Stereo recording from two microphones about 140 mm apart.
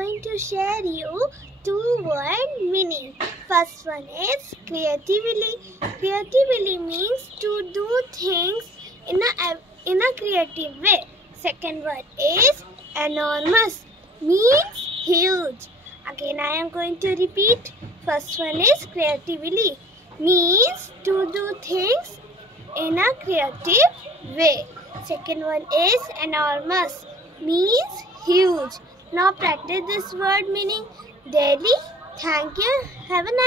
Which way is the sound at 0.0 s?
20° right (ahead or behind).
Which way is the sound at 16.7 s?
20° right (ahead or behind).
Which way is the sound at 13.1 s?
Centre (ahead or behind).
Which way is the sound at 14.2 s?
20° right (ahead or behind).